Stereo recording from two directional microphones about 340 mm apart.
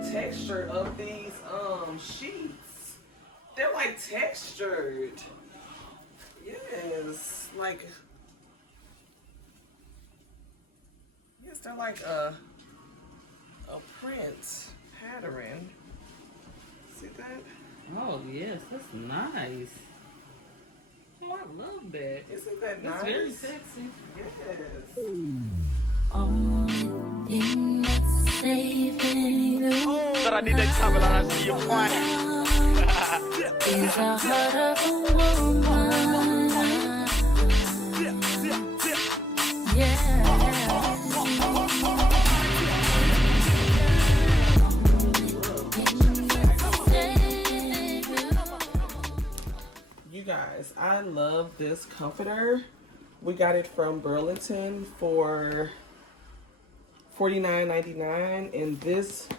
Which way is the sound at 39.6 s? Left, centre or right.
Centre.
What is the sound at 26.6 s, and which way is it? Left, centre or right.
Music, centre.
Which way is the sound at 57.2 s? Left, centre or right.
Centre.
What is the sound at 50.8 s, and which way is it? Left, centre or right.
Speech, left.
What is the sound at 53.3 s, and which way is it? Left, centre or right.
Speech, centre.